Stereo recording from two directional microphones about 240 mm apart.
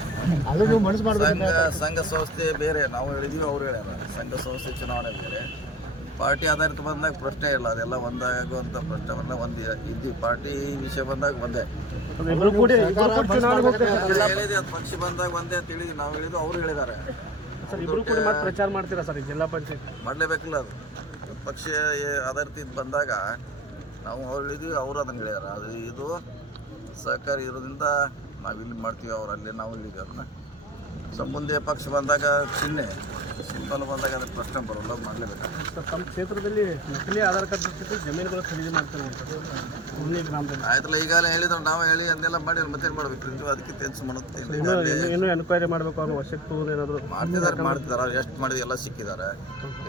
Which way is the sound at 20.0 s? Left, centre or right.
Centre.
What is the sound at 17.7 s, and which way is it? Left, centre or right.
Speech, centre.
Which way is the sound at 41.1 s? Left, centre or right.
Centre.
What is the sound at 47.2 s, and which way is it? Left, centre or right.
Speech, centre.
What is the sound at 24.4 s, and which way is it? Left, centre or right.
Speech, centre.